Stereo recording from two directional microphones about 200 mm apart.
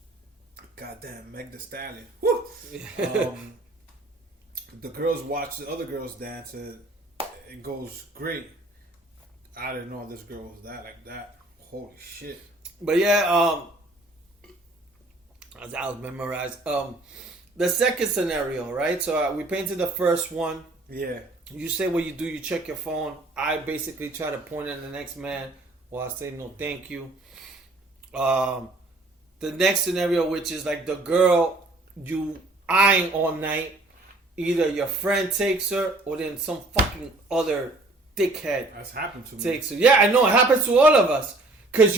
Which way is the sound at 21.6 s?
5° right (ahead or behind).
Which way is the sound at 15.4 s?
5° right (ahead or behind).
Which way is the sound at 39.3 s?
5° right (ahead or behind).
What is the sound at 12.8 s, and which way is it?
Speech, 5° right (ahead or behind).